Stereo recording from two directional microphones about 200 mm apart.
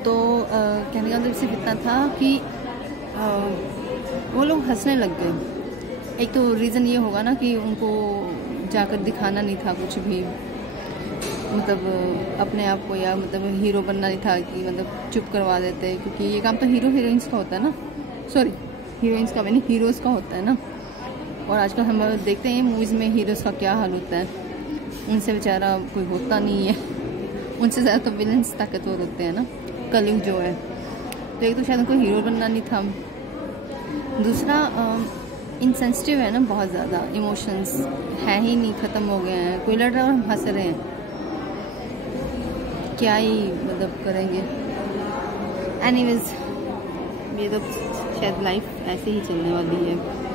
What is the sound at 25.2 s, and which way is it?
Speech, 50° right (ahead or behind).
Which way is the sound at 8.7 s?
45° right (ahead or behind).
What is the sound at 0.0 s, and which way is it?
Music, 50° right (ahead or behind).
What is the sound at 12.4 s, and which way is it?
A woman's voice, 45° right (ahead or behind).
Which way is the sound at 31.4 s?
45° right (ahead or behind).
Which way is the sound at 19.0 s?
40° right (ahead or behind).